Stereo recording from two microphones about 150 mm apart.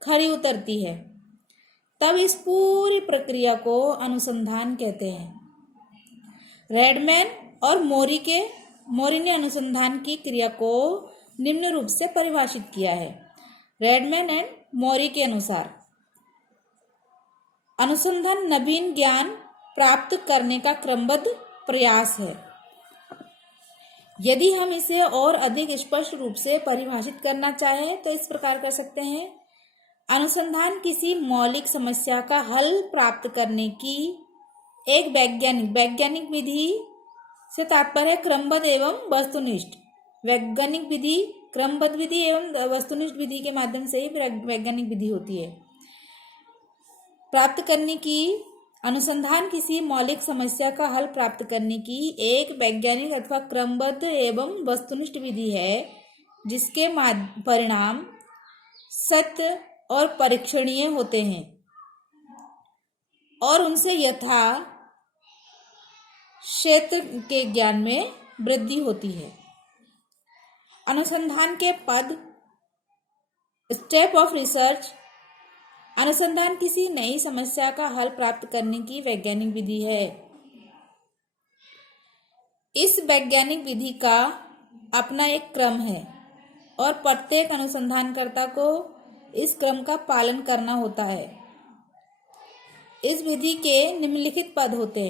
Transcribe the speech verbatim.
खरी उतरती है, तब इस पूरी प्रक्रिया को अनुसंधान कहते हैं। रेडमैन और मोरी के मोरी ने अनुसंधान की क्रिया को निम्न रूप से परिभाषित किया है। रेडमैन एंड मोरी के अनुसार अनुसंधान नवीन ज्ञान प्राप्त करने का क्रमबद्ध प्रयास है। यदि हम इसे और अधिक स्पष्ट रूप से परिभाषित करना चाहें तो इस प्रकार कर सकते हैं। अनुसंधान किसी मौलिक समस्या का हल प्राप्त करने की एक वैज्ञानिक वैज्ञानिक विधि से तात्पर्य क्रमबद्ध एवं वस्तुनिष्ठ वैज्ञानिक विधि क्रमबद्ध विधि एवं वस्तुनिष्ठ विधि के माध्यम से ही वैज्ञानिक विधि होती है। प्राप्त करने की अनुसंधान किसी मौलिक समस्या का हल प्राप्त करने की एक वैज्ञानिक अथवा क्रमबद्ध एवं वस्तुनिष्ठ विधि है, जिसके परिणाम सत्य और परीक्षणीय होते हैं और उनसे यथा क्षेत्र के ज्ञान में वृद्धि होती है। अनुसंधान के पद स्टेप ऑफ रिसर्च। अनुसंधान किसी नई समस्या का हल प्राप्त करने की वैज्ञानिक विधि है। इस वैज्ञानिक विधि का अपना एक क्रम है और प्रत्येक अनुसंधानकर्ता को इस क्रम का पालन करना होता है। इस विधि के निम्नलिखित पद होते हैं।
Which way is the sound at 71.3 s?
40° right (ahead or behind).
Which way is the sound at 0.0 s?
40° right (ahead or behind).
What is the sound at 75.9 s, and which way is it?
A woman's voice, 40° right (ahead or behind).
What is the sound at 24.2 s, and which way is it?
A woman's voice, 40° right (ahead or behind).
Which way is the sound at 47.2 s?
40° right (ahead or behind).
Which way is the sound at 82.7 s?
40° right (ahead or behind).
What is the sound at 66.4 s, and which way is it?
A woman's voice, 40° right (ahead or behind).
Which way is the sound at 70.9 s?
40° right (ahead or behind).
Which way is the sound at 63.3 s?
40° right (ahead or behind).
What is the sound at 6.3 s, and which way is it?
A woman's voice, 40° right (ahead or behind).